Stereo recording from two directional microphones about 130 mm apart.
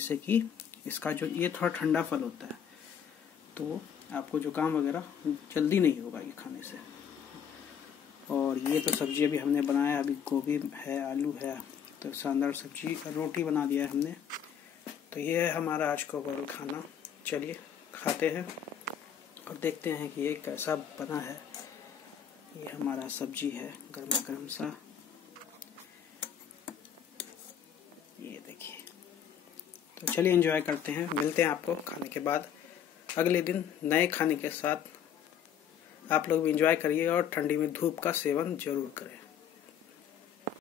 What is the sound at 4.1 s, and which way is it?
Speech, 10° left (ahead or behind).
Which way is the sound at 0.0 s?
15° left (ahead or behind).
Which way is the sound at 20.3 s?
15° left (ahead or behind).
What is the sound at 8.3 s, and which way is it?
Speech, 10° left (ahead or behind).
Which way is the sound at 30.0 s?
15° left (ahead or behind).